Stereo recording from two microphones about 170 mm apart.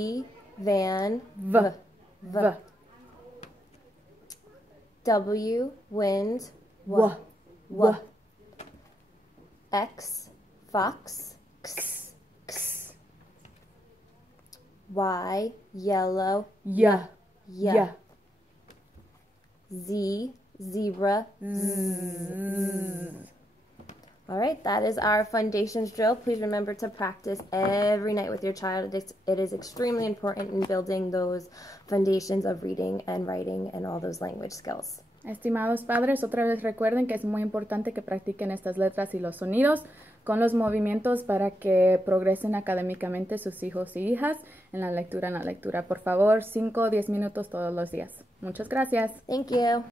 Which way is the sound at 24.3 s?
25° left (ahead or behind).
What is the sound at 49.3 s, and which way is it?
Speech, 20° left (ahead or behind).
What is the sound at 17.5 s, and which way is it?
A woman's voice, 20° left (ahead or behind).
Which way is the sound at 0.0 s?
20° left (ahead or behind).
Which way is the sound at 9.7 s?
20° left (ahead or behind).